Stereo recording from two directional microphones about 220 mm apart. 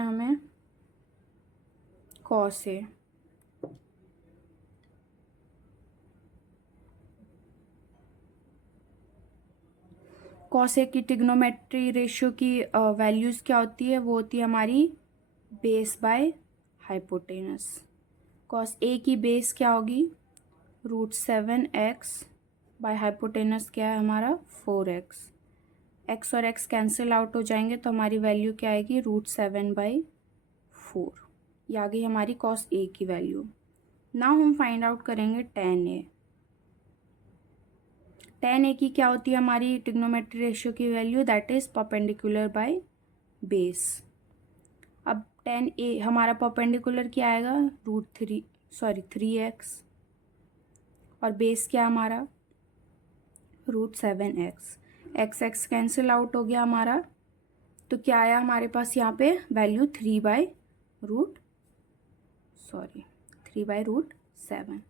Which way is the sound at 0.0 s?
15° right (ahead or behind).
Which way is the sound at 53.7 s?
35° right (ahead or behind).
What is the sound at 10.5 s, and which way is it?
A woman's voice, 35° right (ahead or behind).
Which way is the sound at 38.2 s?
35° right (ahead or behind).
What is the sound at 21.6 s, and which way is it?
Speech, 35° right (ahead or behind).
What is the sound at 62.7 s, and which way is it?
Speech, 40° right (ahead or behind).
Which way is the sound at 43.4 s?
30° right (ahead or behind).